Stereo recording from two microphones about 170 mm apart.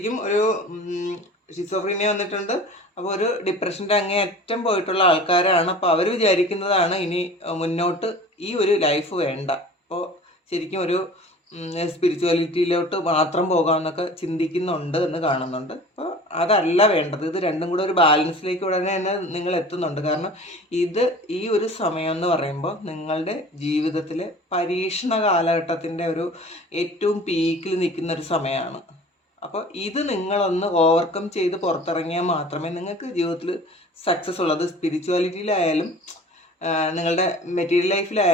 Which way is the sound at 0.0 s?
45° left (ahead or behind).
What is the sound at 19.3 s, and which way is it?
Speech, 40° left (ahead or behind).